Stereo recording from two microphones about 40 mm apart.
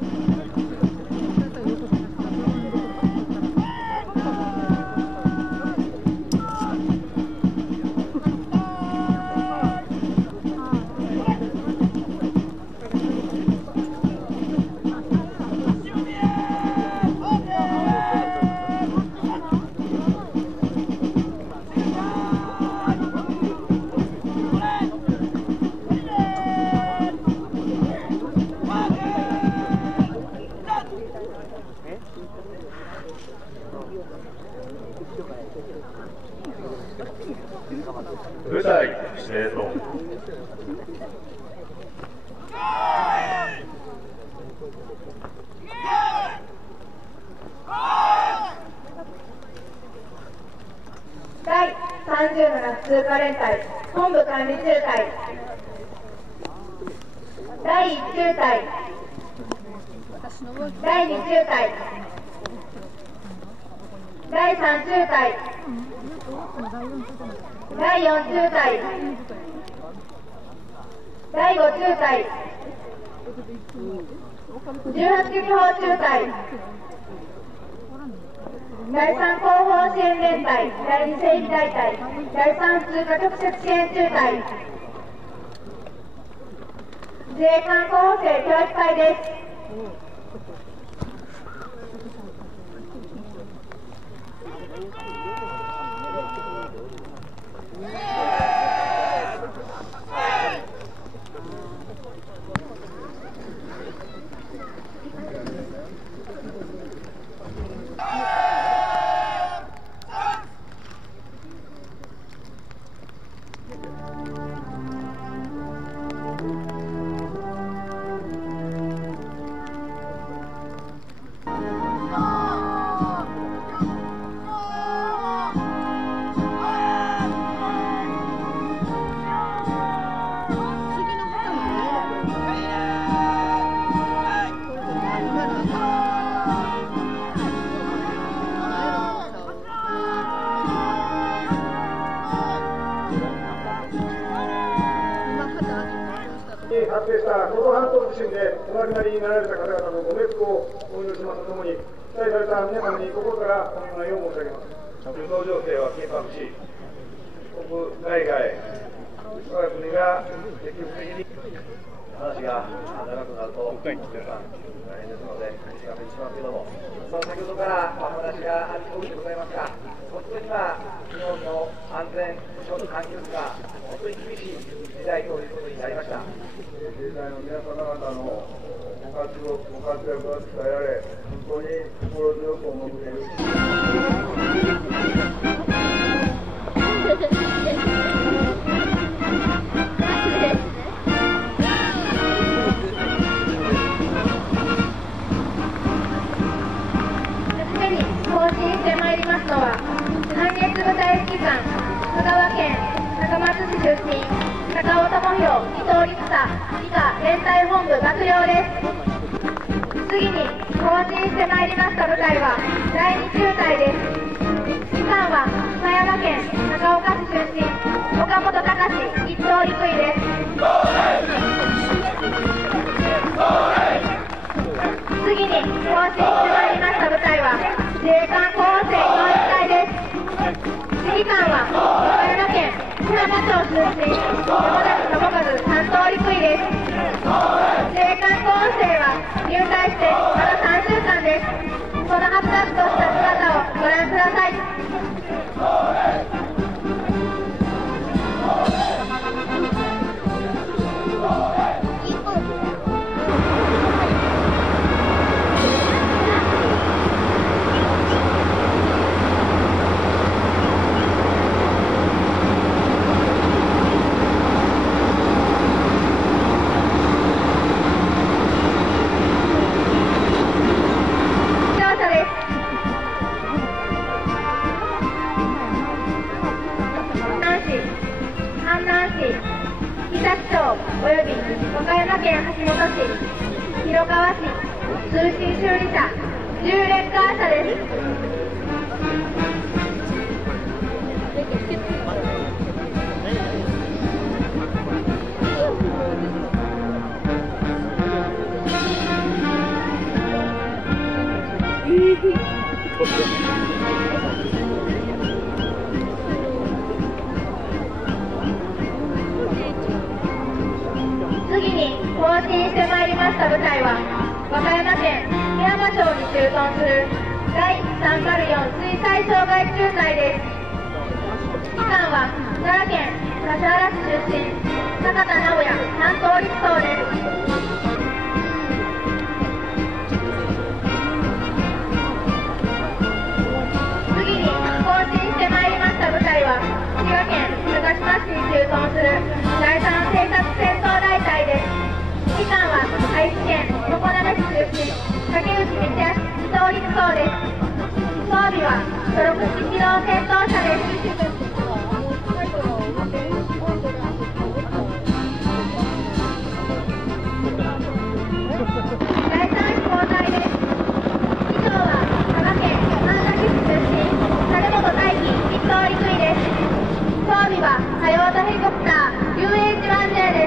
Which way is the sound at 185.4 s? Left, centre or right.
Right.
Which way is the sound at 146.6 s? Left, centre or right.
Centre.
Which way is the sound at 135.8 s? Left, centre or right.
Left.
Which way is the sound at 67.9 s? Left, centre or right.
Left.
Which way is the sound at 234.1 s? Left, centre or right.
Right.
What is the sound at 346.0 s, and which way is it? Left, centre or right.
Music, left.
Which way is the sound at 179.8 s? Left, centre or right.
Left.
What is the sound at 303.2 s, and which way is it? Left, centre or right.
Speech, right.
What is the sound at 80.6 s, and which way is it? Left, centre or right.
A woman's voice, centre.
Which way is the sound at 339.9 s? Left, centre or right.
Centre.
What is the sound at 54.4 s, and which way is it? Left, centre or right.
A woman's voice, left.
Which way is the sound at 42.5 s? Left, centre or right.
Centre.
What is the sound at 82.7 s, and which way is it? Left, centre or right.
Speech, left.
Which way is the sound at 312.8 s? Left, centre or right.
Right.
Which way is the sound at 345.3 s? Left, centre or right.
Centre.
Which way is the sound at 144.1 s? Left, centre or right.
Centre.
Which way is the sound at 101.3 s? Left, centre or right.
Centre.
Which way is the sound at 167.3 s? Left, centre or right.
Left.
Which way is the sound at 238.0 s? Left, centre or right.
Left.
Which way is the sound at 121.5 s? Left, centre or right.
Centre.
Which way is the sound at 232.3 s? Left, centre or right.
Right.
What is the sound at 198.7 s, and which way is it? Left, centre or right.
Music, right.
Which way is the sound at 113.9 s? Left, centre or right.
Centre.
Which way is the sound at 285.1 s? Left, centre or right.
Right.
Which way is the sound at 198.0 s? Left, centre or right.
Right.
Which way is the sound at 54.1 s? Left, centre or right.
Centre.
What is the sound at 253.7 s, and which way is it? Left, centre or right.
Vehicle, centre.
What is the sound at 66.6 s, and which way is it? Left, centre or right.
Speech, centre.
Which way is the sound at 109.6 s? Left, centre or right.
Centre.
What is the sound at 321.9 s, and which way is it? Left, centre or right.
Speech, left.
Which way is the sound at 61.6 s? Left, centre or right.
Centre.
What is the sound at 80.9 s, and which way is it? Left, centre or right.
A woman's voice, left.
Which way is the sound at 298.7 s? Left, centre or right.
Right.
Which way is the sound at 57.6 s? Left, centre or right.
Left.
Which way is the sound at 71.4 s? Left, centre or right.
Left.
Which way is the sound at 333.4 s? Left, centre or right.
Right.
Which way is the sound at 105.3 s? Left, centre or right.
Centre.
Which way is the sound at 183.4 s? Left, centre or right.
Right.